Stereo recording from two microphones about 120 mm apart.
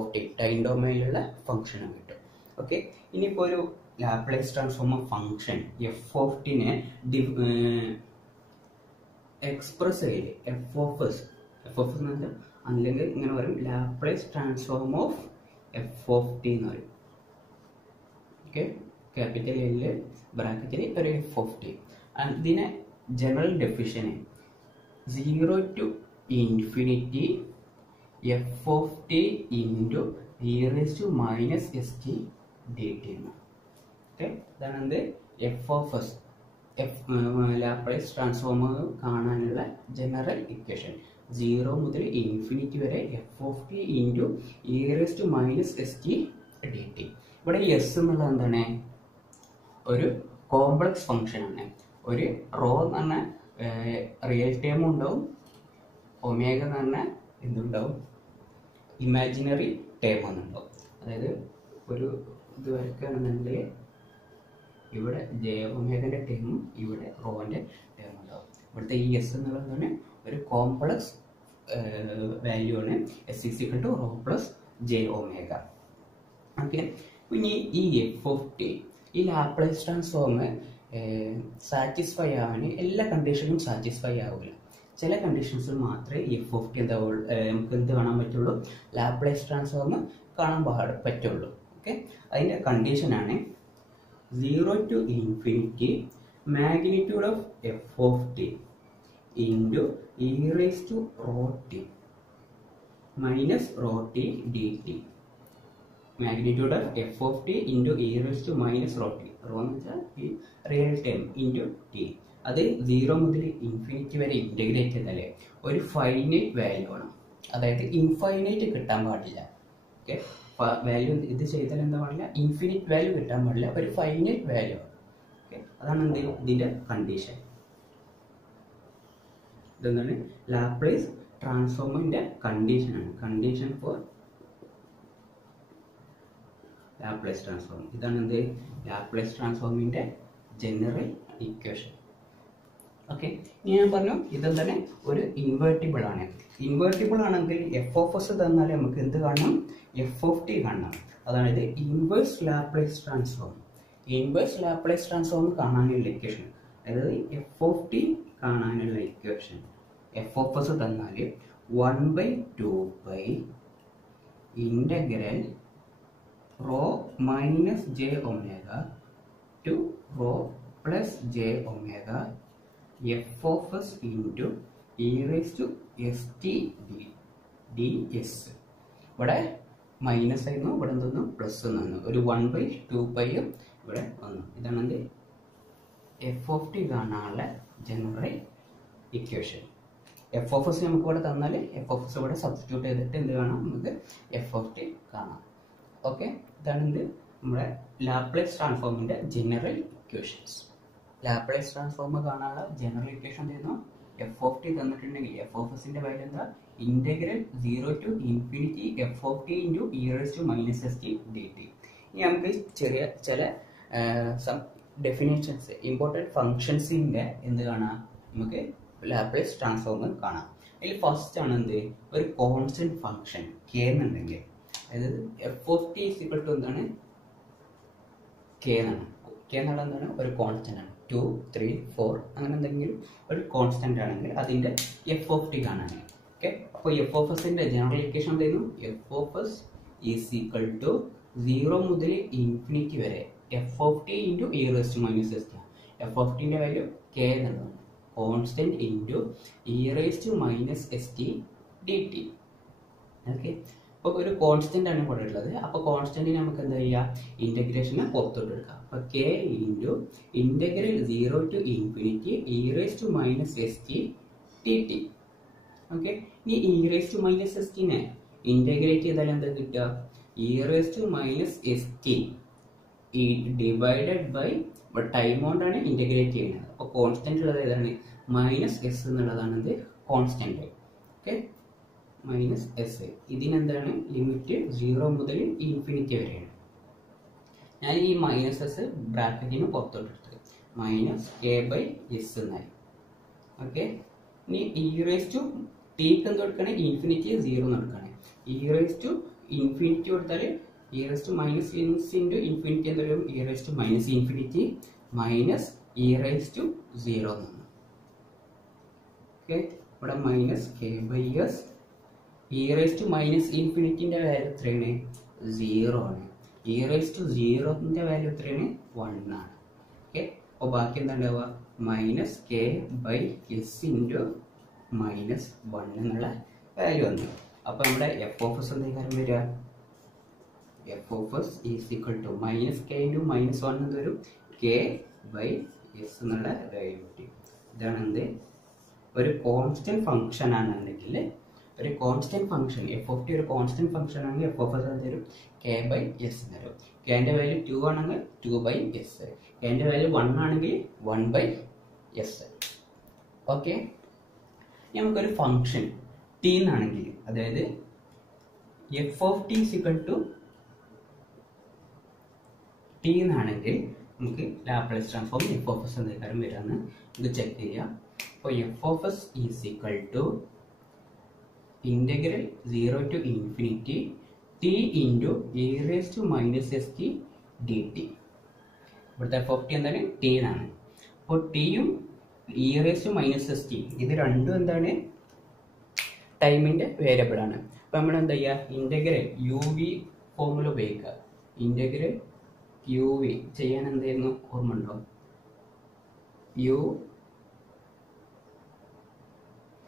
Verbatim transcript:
Time ഡൊമൈനിലുള്ള ഫംഗ്ഷനെ കിട്ടും. Okay, ഇനിയിപ്പോൾ ഒരു Laplace transform function F of ടിനെ express ചെയ്ത് F of S F of S എന്ന് അല്ലെങ്കിൽ ഇങ്ങനെ പറയും Laplace transform of F of T എന്ന് പറയും. ഓക്കെ, ക്യാപിറ്റൽ എല്ലിൽ ബ്രാക്കറ്റിൽ ഒരു എഫ് ഓഫ് ടി. ഇതിനെ general definition zero to infinity F of T into E raise to minus S T D T എന്ന്. ഓക്കെ, ഇതാണ് എന്ത് F of S F Laplace transform കാണാനുള്ള ജനറൽ ഇക്വേഷൻ. സീറോ മുതൽ infinity വരെ F of T into E raise to minus S T D T. ഇവിടെ S എന്നുള്ളത് എന്താണ്? ഒരു കോംപ്ലക്സ് ഫംഗ്ഷൻ ആണ്. ഒരു റോ എന്ന് പറഞ്ഞാൽ റിയൽ ടേമും ഉണ്ടാവും, ഒമേഗ എന്ന് പറഞ്ഞാൽ എന്തുണ്ടാവും, ഇമാജിനറി ടേം എന്നുണ്ടാവും. അതായത് ഒരു ഇത് വരയ്ക്കുകയാണെന്നുണ്ടെങ്കിൽ ഇവിടെ ജെ ഒമേഗൻ്റെ ടേമും ഇവിടെ റോൻ്റെ ടേമും ഉണ്ടാവും. ഇവിടുത്തെ ഈ എസ് എന്നുള്ളത് എന്താണ്? ഒരു കോംപ്ലക്സ് വാല്യൂ ആണ്. S is equal to rho plus J omega. Okay, ഇനി ഈ എഫ് ഓഫ് ടി ഈ ലാപ്ലേസ് ട്രാൻസ്ഫോം സാറ്റിസ്ഫൈ ആവാൻ എല്ലാ കണ്ടീഷനും സാറ്റിസ്ഫൈ ആവില്ല. ചില കണ്ടീഷൻസിൽ മാത്രമേ എഫ് ഓഫ് ടി എന്താ നമുക്ക് എന്ത് കാണാൻ പറ്റുള്ളൂ, ലാപ്ലേസ് ട്രാൻസ്ഫോം കാണാൻ പാട് പറ്റുള്ളൂ. ഓക്കെ, അതിൻ്റെ കണ്ടീഷനാണ് zero to infinity magnitude of F of T into E raise to rho T minus raw T D T. Magnitude of F of T into E raise to minus raw T, raw എന്ന് വെച്ചാൽ ഈ real time into T. അത് zero മുതൽ infinity വരെ integrate ചെയ്താലേ ഒരു finite value ആണ്. അതായത് ഇൻഫൈനൈറ്റ് കിട്ടാൻ പാടില്ല. ഓക്കെ, വാല്യൂ ഇത് ചെയ്താൽ എന്താ പാടില്ല, ഇൻഫിനിറ്റ് വാല്യൂ കിട്ടാൻ പാടില്ല, ഒരു ഫൈനൈറ്റ് വാല്യൂ ആണ്. ഓക്കെ, അതാണ് എന്ത് ഇതിൻ്റെ കണ്ടീഷൻ. ഇതെന്താണ് ലാപ്ലേസ് ട്രാൻസ്ഫോമിൻ്റെ കണ്ടീഷനാണ്. Condition for Laplace transform. ഇതാണ് എന്ത് ലാപ്ലേസ് ട്രാൻസ്ഫോമിൻ്റെ ജനറൽ ഇക്വേഷൻ. ഓക്കെ, ഇനി ഞാൻ പറഞ്ഞു ഇതെന്താണ് ഒരു ഇൻവേർട്ടിബിൾ ആണ്. ഇൻവേർട്ടിബിൾ ആണെങ്കിൽ എഫ് ഓഫ് എസ് തന്നാൽ നമുക്ക് എന്ത് കാണണം, എഫ് ഓഫ് ടി കാണണം. അതായത് inverse Laplace transform. Inverse Laplace transform കാണാനുള്ള ഇക്വേഷൻ, അതായത് എഫ് ഓഫ് ടി കാണാനുള്ള ഇക്വേഷൻ എഫ് ഓഫ് എസ് തന്നാൽ one by two by integral raw minus J omega to rho plus J omega F of S into E raise to S T D D S. ഇവിടെ minus ആയിരുന്നു, ഇവിടെ എന്തോന്നു plus നിന്നു, ഒരു one by two ബൈയും ഇവിടെ വന്നു. ഇതാണ് എന്ത് എഫ് ഓഫ് ടി കാണാനുള്ള general equation. F of S നമുക്ക് ഇവിടെ തന്നാൽ എഫ് ഓഫ് എസ് ഇവിടെ സബ്സ്റ്റിറ്റ്യൂട്ട് ചെയ്തിട്ട് എന്ത് കാണാം, നമുക്ക് എഫ് ഓഫ് ടി കാണാം. ഓക്കെ, ഇതാണ് എന്ത് നമ്മുടെ Laplace ട്രാൻസ്ഫോമിൻ്റെ general equations. Laplace transform കാണാനുള്ള ജനറൽ ഇക്വേഷൻ ചെയ്യുന്നു. എഫ് ഓഫ് ടി തന്നിട്ടുണ്ടെങ്കിൽ എഫ് ഓഫ് എസിൻ്റെ വാല്യൂ എന്താ, integral zero to infinity F of T into E raise to minus S T D T. ഇനി നമുക്ക് ചെറിയ ചില സം ഡെഫിനേഷൻസ് ഇമ്പോർട്ടൻറ്റ് ഫങ്ഷൻസിൻ്റെ എന്ത് കാണാം, നമുക്ക് ലാപ്ലേസ് ട്രാൻസ്ഫോം കാണാം. അതിൽ ഫസ്റ്റ് ആണ് എന്ത്, ഒരു കോൺസ്റ്റന്റ് ഫംഗ്ഷൻ കെ എന്നുണ്ടെങ്കിൽ, അതായത് F of T is equal to എന്താണ്, കെ എന്നാണ്. കെ എന്നുള്ള എന്താണ്, ഒരു കോൺസ്റ്റന്റ് ആണ്. ടു ത്രീ ഫോർ അങ്ങനെ എന്തെങ്കിലും ഒരു കോൺസ്റ്റന്റ് ആണെങ്കിൽ അതിൻ്റെ എഫ് ഓഫ് ടി കാണാൻ. ഓക്കെ, അപ്പോൾ എഫ് ഓഫ് എസിൻ്റെ ജനറൽ ഇക്വേഷൻ എന്തായിരുന്നു, F of S is equal to zero മുതൽ ഇൻഫിനിറ്റി വരെ F of T into E raise to minus S T. F of ടിൻ്റെ value K എന്നുള്ളതാണ്, constant into E raise to minus S T D T. Okay, അപ്പോൾ ഒരു constant ആണ് ഇവിടെ ഉള്ളത്. അപ്പോൾ കോൺസ്റ്റന്റിന് നമുക്ക് എന്താ ചെയ്യുക, ഇന്റഗ്രേഷനെ പുറത്തോട്ട് എടുക്കാം. അപ്പോൾ K into integral zero to infinity E raise to minus S T D T. Okay, ഇനി E raise to minus S ടിനെ integrate ചെയ്താൽ എന്താ കിട്ടുക, E raise to minus S T divided by time കൊണ്ടാണ് ഇന്റഗ്രേറ്റ് ചെയ്യുന്നത്. അപ്പോൾ constant ഉള്ളത് ഏതാണ്, minus S എന്നുള്ളതാണ് ഇത് constant. Okay, minus S, ഇതിനെന്താണ് limit zero മുതൽ ഇൻഫിനിറ്റി വരെയാണ്. ഞാൻ ഈ മൈനസ് എസ് ബ്രാക്കറ്റിന് പുറത്തോട്ട് എടുത്തത് മൈനസ് കെ ബൈ എസ് എന്നായി. ഓക്കെ, ഇനി ഇ റൈസ് ടു ടിക്ക് എന്ത് കൊടുക്കുകയാണ്, ഇൻഫിനിറ്റി സീറോ കൊടുക്കുകയാണ്. ഇ റൈസ് ടു ഇൻഫിനിറ്റി കൊടുത്താൽ E raise to minus into infinity എന്താ വരും, E raise to minus infinity minus E raise to zero എന്നാണ്. Okay, ഇവിടെ minus K by S, E raise to minus ഇൻഫിനിറ്റിൻ്റെ value എത്രയാണ്, zero ആണ്. E raise to സീറോൻ്റെ value എത്രയാണ്, one ആണ്. Okay, അപ്പോൾ ബാക്കി എന്താ ഉണ്ടാവുക, minus K by S into minus one എന്നുള്ള വാല്യൂ വന്നു. അപ്പോൾ നമ്മുടെ എഫ് ഓഫ് എസ് എന്തായാലും വരിക, F of S is equal to minus K into minus one എന്ന് വരും, കെ ബൈ എസ് എന്നുള്ള വാല്യൂ കിട്ടി. ഇതാണ് എന്ത്, ഒരു കോൺസ്റ്റന്റ് ഫംഗ്ഷൻ ആണെന്നുണ്ടെങ്കിൽ, ഒരു constant function F of T ഒരു കോൺസ്റ്റന്റ് ഫംഗ്ഷൻ ആണെങ്കിൽ എഫ് ഓഫ് എസ് എന്ത് തരും, കെ ബൈ എസ് തരും. കെൻ്റെ വാല്യൂ ടു ആണെങ്കിൽ to by S, കെൻ്റെ value one ആണെങ്കിൽ വൺ ബൈ എസ്. ഓക്കെ, നമുക്കൊരു ഫംഗ്ഷൻ ടി എന്നാണെങ്കിൽ, അതായത് F of T is equal to T എന്നാണെങ്കിൽ നമുക്ക് Laplace transform F of S എന്തായാലും വരാമെന്ന് ഇത് ചെക്ക് ചെയ്യാം. അപ്പോൾ F of S is equal to integral zero to infinity T into E raise to minus S T D T. ഇവിടുത്തെ F of T എന്താണ്, T എന്നാണ്. അപ്പോൾ ടിയും E raise to minus S T ഇത് രണ്ടും എന്താണ്, ടൈമിൻ്റെ വേരിയബിൾ ആണ്. അപ്പോൾ നമ്മൾ എന്താ ചെയ്യുക, ഇൻ്റഗ്രൽ യു വി ഫോമുല ഉപയോഗിക്കുക. ഇൻ്റഗ്രൽ യു വി ചെയ്യാൻ എന്തായിരുന്നു ഓർമ്മ ഉണ്ടോ, യു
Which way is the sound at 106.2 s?
30° right (ahead or behind).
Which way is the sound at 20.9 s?
35° right (ahead or behind).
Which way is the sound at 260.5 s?
30° right (ahead or behind).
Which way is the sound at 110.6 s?
35° right (ahead or behind).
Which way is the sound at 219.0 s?
40° right (ahead or behind).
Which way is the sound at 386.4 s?
15° right (ahead or behind).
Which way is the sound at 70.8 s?
30° right (ahead or behind).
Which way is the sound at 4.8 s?
35° right (ahead or behind).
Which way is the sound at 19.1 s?
30° right (ahead or behind).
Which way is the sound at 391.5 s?
10° left (ahead or behind).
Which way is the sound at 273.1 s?
25° right (ahead or behind).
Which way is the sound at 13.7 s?
30° right (ahead or behind).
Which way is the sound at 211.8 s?
25° right (ahead or behind).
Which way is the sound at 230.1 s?
40° right (ahead or behind).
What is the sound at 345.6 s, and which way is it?
Speech, 40° right (ahead or behind).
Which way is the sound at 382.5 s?
5° right (ahead or behind).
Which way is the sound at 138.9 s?
20° right (ahead or behind).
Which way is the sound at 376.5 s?
5° right (ahead or behind).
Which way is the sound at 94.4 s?
25° right (ahead or behind).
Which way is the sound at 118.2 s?
40° right (ahead or behind).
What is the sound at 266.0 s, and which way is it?
Speech, 35° right (ahead or behind).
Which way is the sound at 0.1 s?
35° right (ahead or behind).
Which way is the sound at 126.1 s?
30° right (ahead or behind).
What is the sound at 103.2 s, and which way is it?
Speech, 20° right (ahead or behind).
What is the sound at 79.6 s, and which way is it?
Speech, 35° right (ahead or behind).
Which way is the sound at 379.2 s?
5° right (ahead or behind).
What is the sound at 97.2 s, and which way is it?
Speech, 25° right (ahead or behind).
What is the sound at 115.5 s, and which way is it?
Speech, 25° right (ahead or behind).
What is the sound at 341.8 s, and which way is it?
Speech, 35° right (ahead or behind).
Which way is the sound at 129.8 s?
20° right (ahead or behind).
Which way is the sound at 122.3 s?
35° right (ahead or behind).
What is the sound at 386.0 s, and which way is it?
Finger snapping, centre (ahead or behind).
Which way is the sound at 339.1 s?
25° right (ahead or behind).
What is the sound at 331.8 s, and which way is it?
Speech, 35° right (ahead or behind).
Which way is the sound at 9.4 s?
25° right (ahead or behind).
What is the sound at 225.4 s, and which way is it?
Speech, 30° right (ahead or behind).